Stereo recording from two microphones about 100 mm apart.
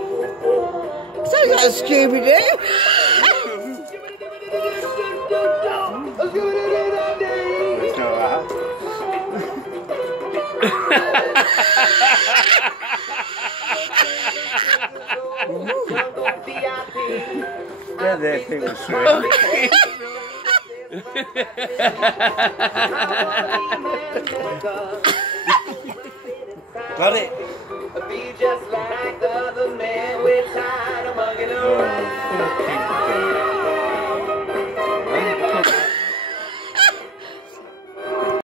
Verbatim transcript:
So you got Scooby-Doo. Yeah, that thing was sweet. Got it. Be just like the other man, we're tired of mugging around.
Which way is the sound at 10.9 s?
15° left (ahead or behind).